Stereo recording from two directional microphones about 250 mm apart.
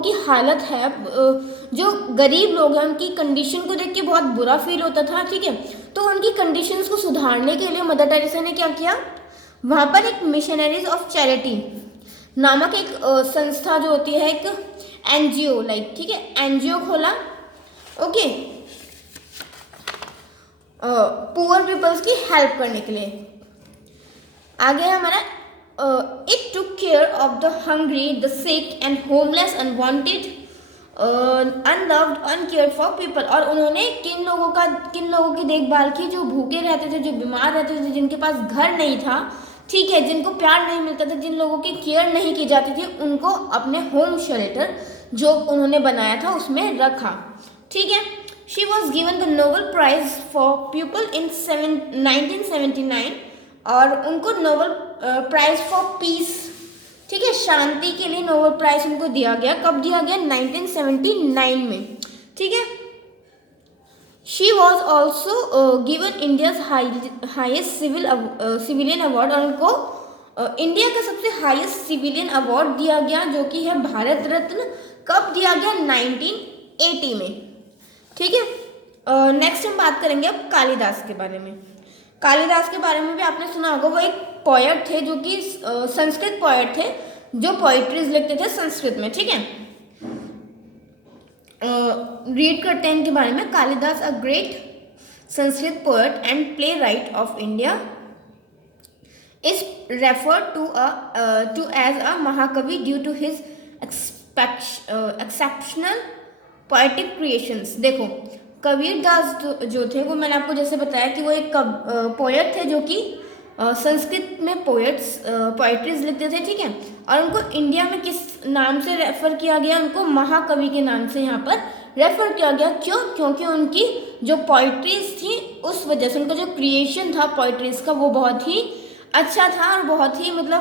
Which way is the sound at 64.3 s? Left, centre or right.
Right.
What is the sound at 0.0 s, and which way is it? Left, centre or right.
A woman's voice, centre.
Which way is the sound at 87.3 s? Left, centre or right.
Centre.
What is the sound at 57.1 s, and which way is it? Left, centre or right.
A woman's voice, centre.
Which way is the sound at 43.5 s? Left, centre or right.
Centre.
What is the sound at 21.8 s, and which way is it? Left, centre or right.
A woman's voice, centre.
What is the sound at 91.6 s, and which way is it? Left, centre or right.
A woman's voice, right.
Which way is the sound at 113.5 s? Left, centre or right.
Right.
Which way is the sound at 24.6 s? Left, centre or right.
Centre.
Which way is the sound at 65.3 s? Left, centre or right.
Centre.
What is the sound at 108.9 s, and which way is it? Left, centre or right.
A woman's voice, right.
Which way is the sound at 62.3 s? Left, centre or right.
Right.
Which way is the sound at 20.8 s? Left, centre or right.
Centre.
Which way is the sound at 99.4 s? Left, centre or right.
Right.